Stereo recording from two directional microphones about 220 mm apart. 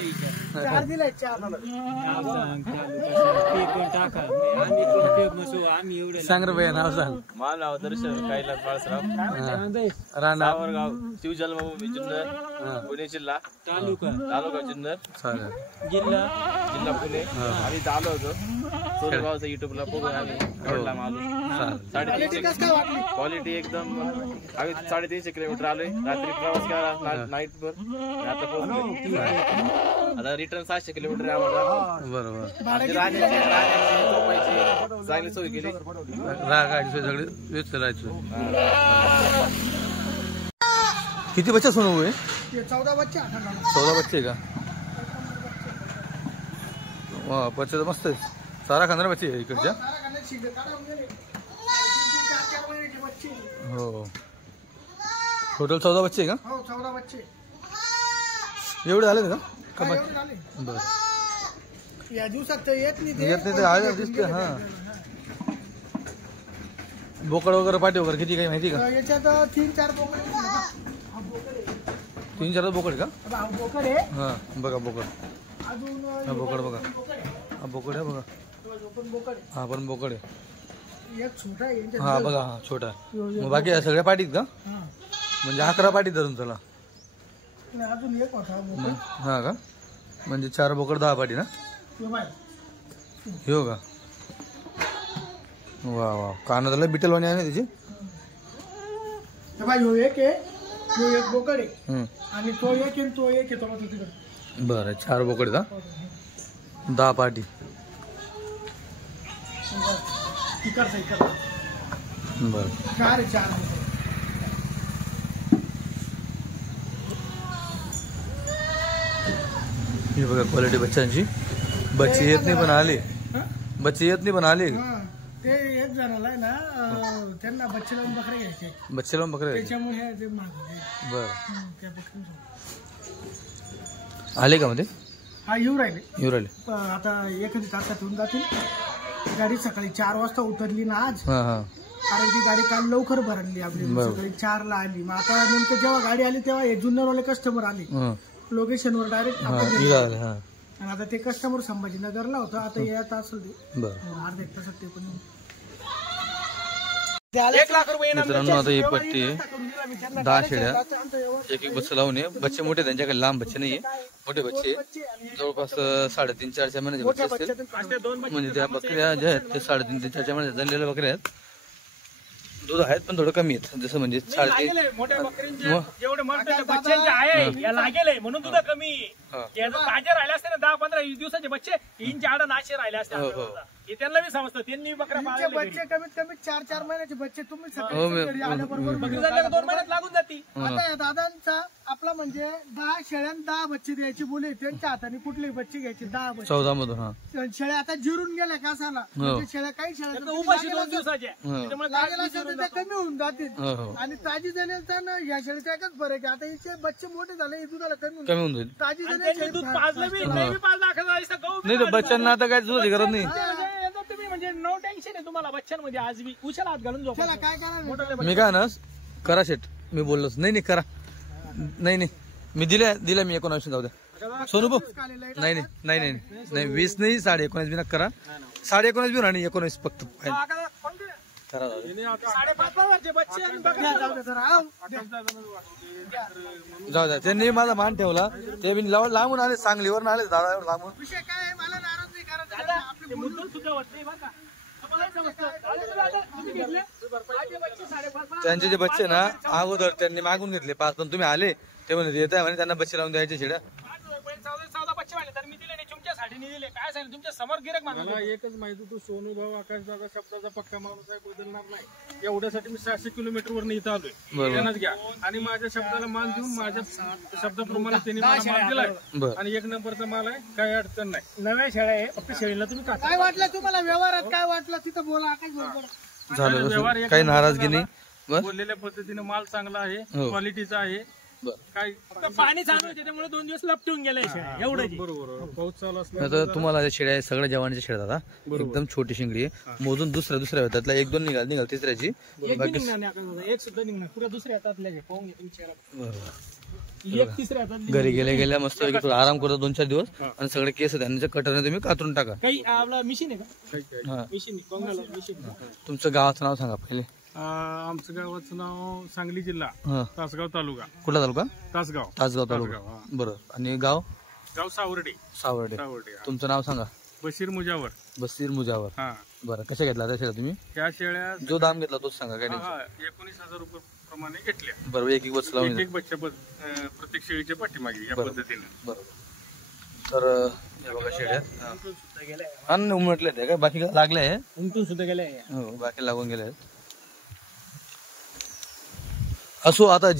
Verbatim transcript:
चार दिले चार सांग रे भैया नाव सांग. माझं नाव दर्शन कैलास बाळसराव, राणा गाव, शिवजन्मभूमी जुन्नर, पुणे जिल्हा, तालुका तालुका जुन्नर, जिल्हा जिल्हा पुणे. आम्ही आलो होतो सोनगावचा युट्यूबला बघून आम्ही रोडला आलो. साडेतीनशे क्वालिटी एकदम. आम्ही साडेतीनशे किलोमीटर आलोय. रात्री प्रवास केला नाईट वर. आता पोहोचलो. आता रिटर्न सातशे किलोमीटर आहे आम्हाला. बरोबर. राहण्याची राहण्याची झोपायची चांगली सोय केली. गाडी सोय सगळी व्यवस्थित राहायची. किती बच्चा सोनू हुए? चौदह बच्चे. चौदह बच्चे का? वाह, बच्चे तो मस्त है. सारा खानदार बच्चे है इकडच्या. हो, टोटल चौदह बच्चे का? हो, चौदह बच्चे. एवढे झाले का? बर. या दिवसात येत नाही ते. येत नाही ते आज दिसते. हा, बोकड वगैरे पाठी वगैरे किती काही माहिती का? याच्यात तीन चार बोकड. तीन चार बोकड का? बोकड आहे. हा, बघा बोकड. अजून हा बोकड बघा. हा बोकड आहे बघा. हा पण बोकड आहे. एक छोटा आहे. हा बघा, हा छोटा. मग बाकी सगळ्या पाठीत का? म्हणजे अकरा पाठीत धरून चला. अजून एक होता बोकड. हा का? म्हणजे चार बोकड दहा पाठी ना? हो का? वा वा, कानाला बिटलवाणी आहे ना त्याची. एक आहे, एक बोकड आहे आणि तो एक आहे, तो एक आहे. बरं, चार बोकड का? दहा पाठी. बरं. चार चार हे बघा क्वालिटी बच्चांची. बच्चे येत नाही पण आले. बच्चे येत नाही पण आले. ते एक जणाला आहे ना, त्यांना बच्चे लावून बकरे घ्यायचे. बच्चे लावून बकरे त्याच्यामुळे ते मागले. बरं. आले का मध्ये? हा, येऊ राहिले. येऊ राहिले. आता एखादी तासात होऊन जातील. गाडी सकाळी चार वाजता उतरली ना आज. कारण ती गाडी काल लवकर भरली आपली. सकाळी चार ला आली. मग आता नेमकं जेव्हा गाडी आली तेव्हा हे जुन्नरवाले कस्टमर आले लोकेशन वर डायरेक्ट. आणि आता ते कस्टमर संभाजीनगरला होतं. आता येत असेल ते अर्ध्या एक तासात. ते पण एक लाख रुपये मित्रांनो. आता ही पट्टी आहे. दहा शेड्या एक एक बच्चे लावून. बच्चे मोठे, त्यांच्याकडे लांब बच्चे नाहीये. मोठे बच्चे जवळपास साडेतीन चारच्या महिन्याचे बच्चे असतील. म्हणजे त्या बकऱ्या ज्या आहेत ते साडेतीन ते चारच्या महिन्याच्या जणलेल्या बकऱ्या आहेत. दूध आहेत पण थोडं कमी आहेत, जसं म्हणजे मोठ्या बकरींचे जेवढे बच्चे आहे या लागेल म्हणून दूध कमी. ताजे राहिले असते ना दहा पंधरा वीस दिवसाचे बच्चे इंच आड नाशे राहिले असते, हे त्यांना बी समजतं. त्यांनी बकऱ्या बच्चे कमीत कमी चार चार महिन्याचे बच्चे तुम्ही बकरी झाल्या दोन महिन्यात लागून जाते. आता दादांचा आपला म्हणजे दहा शेळ्यां दहा बच्चे द्यायची बोली, त्यांच्या हाताने कुठलेही बच्चे घ्यायचे दहा बच्चे चौदा मधून. शेळ्या आता जिरून गेल्या कासाला, शेळ्या काही शेळ्या उपाशी दोन दिवसाच्या त्यामुळे कमी होऊन जातील. आणि ताजी जनेल तर या शेळीचा एकच फरक आहे, आता हिचे बच्चे मोठे झाले हे दुधाला कमी कमी होऊन जाईल. ताजी जनेल दूध पाजलं बी नाही पाच लाख बच्चांना आता काय दुधाची गरज नाही. तुम्ही म्हणजे नो टेन्शन आहे तुम्हाला बच्चांमध्ये, आज बी उशाला हात घालून झोपा. काय करा मी काय ना करा शेट, मी बोललोच नाही नाही करा नाही नाही मी दिल्या दिल्या मी एकोणावीस जाऊ द्या सोनू भाऊ. नाही नाही नाही नाही नाही वीस नाही साडे एकोणीस बी नका करा, साडे एकोणीस बी आणि एकोणीस फक्त करा. जाऊ द्या, त्यांनी माझा मान ठेवला, ते बी लांबून आले सांगलीवर आले दादा लांबून. विषय काय मला नाराज नाही करायचं, मुद्दल सुद्धा होत नाही बरं का. त्यांचे जे बच्चे ना अगोदर त्यांनी मागून घेतले पाच, पण तुम्ही आले ते म्हणे येत आहे म्हणे त्यांना बच्चे लावून द्यायचे शेड्या. चौदा बच्चे वाले तर मी दिले नाही, तुमच्यासाठी नाही दिले. काय सांगितलं तुमच्या समोर गिरक मला एकच माहिती, तू सोनू भाऊ आकाश दादा शब्दाचा पक्का माणूस आहे, बदलणार नाही. एवढ्यासाठी मी सहाशे किलोमीटर वर इथं आलोय, त्यांनाच घ्या. आणि माझ्या शब्दाला मान देऊन माझ्या शब्दाप्रमाणे त्यांनी मला मान दिलाय आणि एक नंबरचा माल आहे, काही अडचण नाही. नव्या शेळ्या आहे, फक्त शेळीला तुम्ही काय वाटलं तुम्हाला व्यवहारात काय वाटलं तिथं बोला. आकाश झालं काही नाराजगी नाही, बोललेल्या पद्धतीने माल चांगला आहे, क्वालिटीचा आहे. काय पाणी चालू आहे त्याच्यामुळे दोन दिवस लपटून गेले एवढं. बरोबर पाऊस चालू असला तुम्हाला शेळ्या आहे सगळ्या जवानीच्या शेळ्या दादा, एकदम छोटी शिंगडी आहे, मोजून दुसऱ्या दुसऱ्या येतात, एक दोन निघाल निघाल तिसऱ्याची एक सुद्धा निघणार, पुऱ्या दुसऱ्या येतात. घरी गेल्या गेल्या मस्त आराम करतो दोन चार दिवस आणि सगळे केस त्यांच्या कटरने तुम्ही कातरून टाका. काही आपला मिशीन आहे का? तुमचं गावाचं नाव सांगा पहिले. आमचं गावाचं नाव सांगली जिल्हा तासगाव तालुका. कुठला तालुका? तासगाव. तासगाव तालुका बरोबर. आणि गाव? गाव सावर्डे. सावर्डे. तुमचं नाव सांगा. बशीर मुजावर. बशीर मुजावर. हा बरं. कशा घेतला त्या शेळ्या तुम्ही? त्या शेळ्या जो दाम घेतला तोच सांगा. काय एकोणीस हजार रुपये प्रमाणे घेतल्या. बरोबर. एक एक बस लावून एक बच्चा प्रत्येक शेळीच्या पाठीमागे या पद्धतीने. बरोबर. तर बघा शेळ्या अन्न उमटले ते काय बाकी लागले आहे, उमटून सुद्धा गेले, बाकी लागून गेले आहेत. असो आता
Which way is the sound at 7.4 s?
Centre (ahead or behind).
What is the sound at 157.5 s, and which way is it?
A man's voice, 20° left (ahead or behind).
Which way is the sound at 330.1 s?
15° left (ahead or behind).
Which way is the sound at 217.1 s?
30° left (ahead or behind).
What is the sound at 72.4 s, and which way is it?
Speech, 10° left (ahead or behind).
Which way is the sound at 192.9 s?
Centre (ahead or behind).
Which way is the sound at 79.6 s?
10° left (ahead or behind).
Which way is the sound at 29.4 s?
35° left (ahead or behind).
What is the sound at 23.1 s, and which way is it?
Speech, 5° left (ahead or behind).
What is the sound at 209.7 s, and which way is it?
Speech, 10° right (ahead or behind).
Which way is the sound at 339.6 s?
10° left (ahead or behind).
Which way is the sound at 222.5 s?
5° left (ahead or behind).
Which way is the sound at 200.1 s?
10° right (ahead or behind).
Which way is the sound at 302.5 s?
35° right (ahead or behind).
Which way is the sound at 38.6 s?
30° left (ahead or behind).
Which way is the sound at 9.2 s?
20° right (ahead or behind).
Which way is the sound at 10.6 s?
Centre (ahead or behind).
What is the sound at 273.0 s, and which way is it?
Speech, 5° left (ahead or behind).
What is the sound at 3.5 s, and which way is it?
Speech, 30° right (ahead or behind).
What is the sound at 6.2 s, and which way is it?
A man's voice, 20° right (ahead or behind).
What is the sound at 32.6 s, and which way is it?
Speech, 45° left (ahead or behind).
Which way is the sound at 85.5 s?
10° left (ahead or behind).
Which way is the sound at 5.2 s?
45° right (ahead or behind).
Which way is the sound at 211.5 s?
Centre (ahead or behind).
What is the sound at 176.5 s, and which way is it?
Speech, 30° left (ahead or behind).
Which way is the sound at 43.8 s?
15° left (ahead or behind).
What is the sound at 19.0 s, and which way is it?
Speech, 5° left (ahead or behind).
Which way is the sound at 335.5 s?
15° left (ahead or behind).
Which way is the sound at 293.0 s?
45° right (ahead or behind).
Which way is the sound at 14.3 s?
Centre (ahead or behind).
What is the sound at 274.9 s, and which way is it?
Speech, 25° left (ahead or behind).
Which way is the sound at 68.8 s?
55° left (ahead or behind).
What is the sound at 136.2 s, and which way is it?
A man's voice, 15° left (ahead or behind).